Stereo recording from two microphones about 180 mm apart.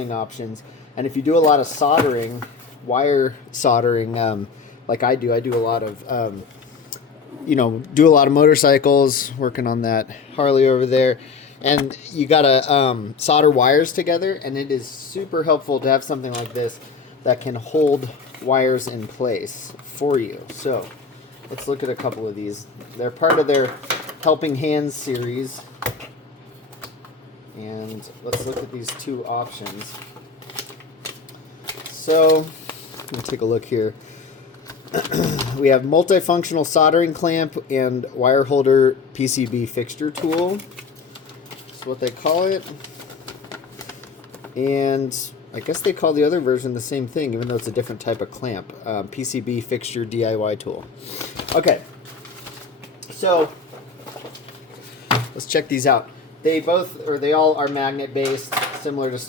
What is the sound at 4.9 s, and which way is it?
Speech, 50° left (ahead or behind).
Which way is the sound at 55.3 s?
50° left (ahead or behind).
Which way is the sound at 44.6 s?
45° left (ahead or behind).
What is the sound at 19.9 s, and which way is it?
Speech, 45° left (ahead or behind).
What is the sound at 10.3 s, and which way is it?
Speech, 35° left (ahead or behind).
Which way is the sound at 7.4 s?
45° left (ahead or behind).